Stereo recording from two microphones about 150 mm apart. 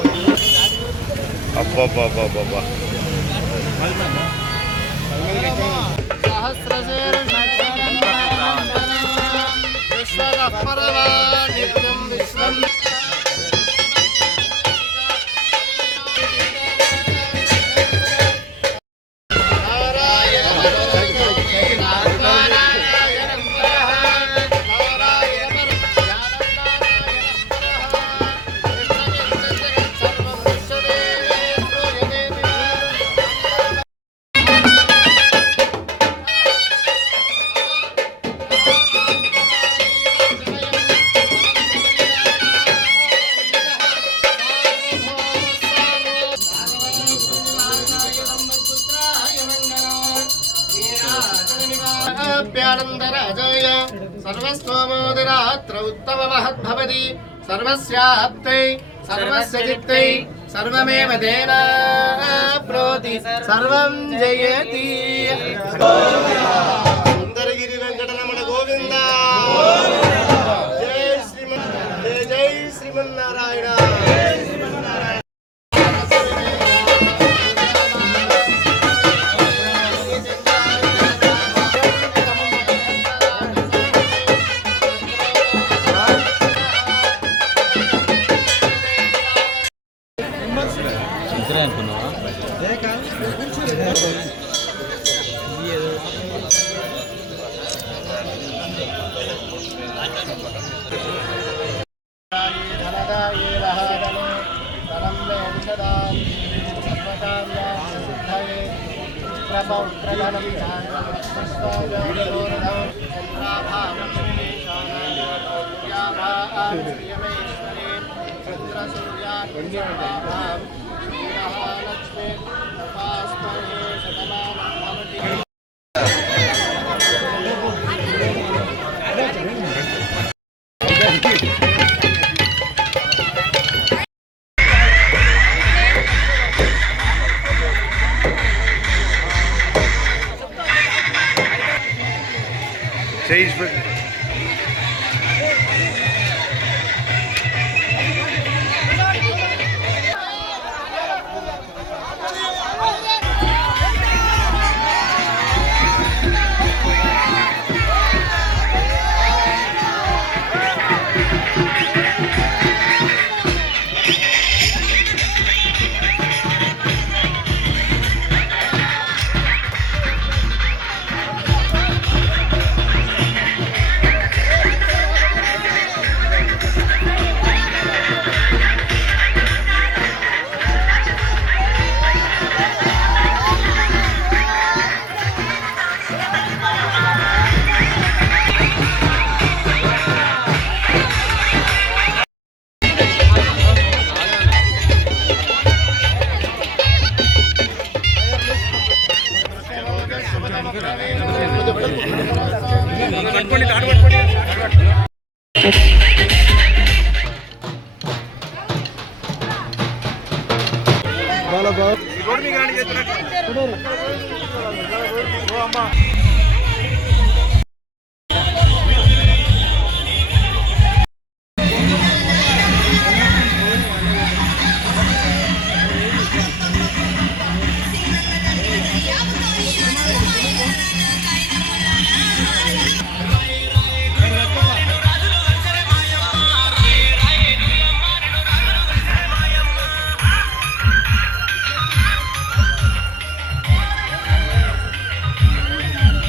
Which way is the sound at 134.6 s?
Centre (ahead or behind).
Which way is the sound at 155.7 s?
30° right (ahead or behind).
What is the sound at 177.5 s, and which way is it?
Music, centre (ahead or behind).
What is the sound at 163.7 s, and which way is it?
Music, 55° left (ahead or behind).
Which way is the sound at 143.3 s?
10° left (ahead or behind).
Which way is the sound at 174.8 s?
15° right (ahead or behind).